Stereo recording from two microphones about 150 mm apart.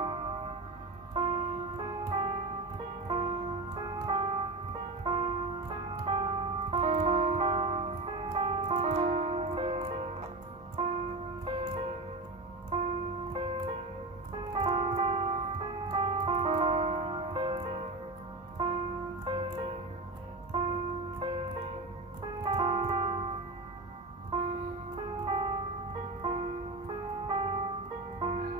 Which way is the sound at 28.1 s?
35° right (ahead or behind).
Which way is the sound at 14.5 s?
35° right (ahead or behind).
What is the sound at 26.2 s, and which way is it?
Music, 40° right (ahead or behind).